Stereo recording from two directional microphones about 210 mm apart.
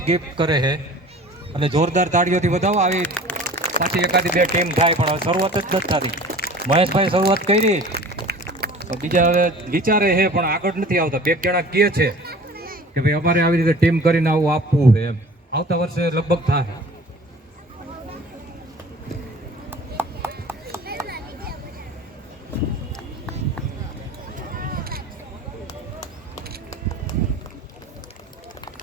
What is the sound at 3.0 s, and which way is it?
Crumpling, 5° left (ahead or behind).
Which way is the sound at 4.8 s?
25° right (ahead or behind).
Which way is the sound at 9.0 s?
45° right (ahead or behind).